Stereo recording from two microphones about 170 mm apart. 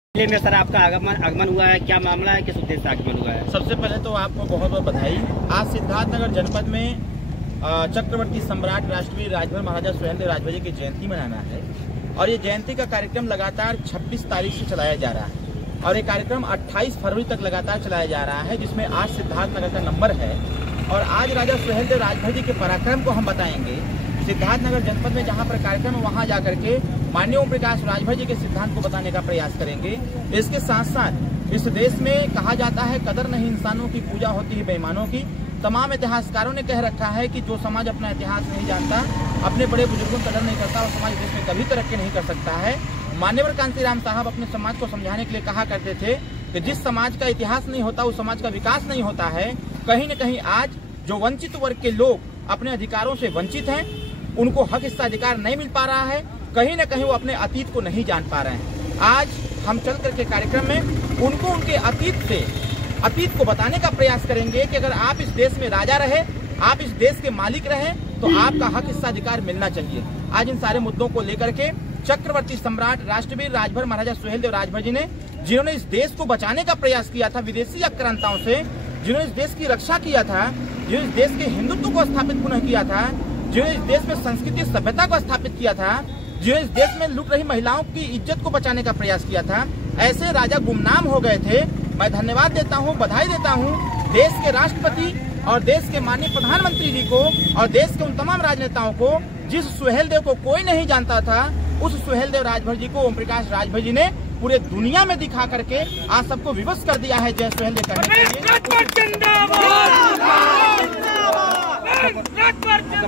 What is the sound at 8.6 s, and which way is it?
Speech, 35° right (ahead or behind).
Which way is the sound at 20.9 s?
35° right (ahead or behind).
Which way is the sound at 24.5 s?
35° right (ahead or behind).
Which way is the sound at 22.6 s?
35° right (ahead or behind).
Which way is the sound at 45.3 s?
30° right (ahead or behind).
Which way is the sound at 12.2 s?
35° right (ahead or behind).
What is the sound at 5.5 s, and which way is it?
Speech, centre (ahead or behind).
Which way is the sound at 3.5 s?
10° right (ahead or behind).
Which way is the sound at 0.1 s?
90° right.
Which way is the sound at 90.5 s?
30° right (ahead or behind).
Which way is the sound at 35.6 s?
30° right (ahead or behind).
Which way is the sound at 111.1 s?
50° right (ahead or behind).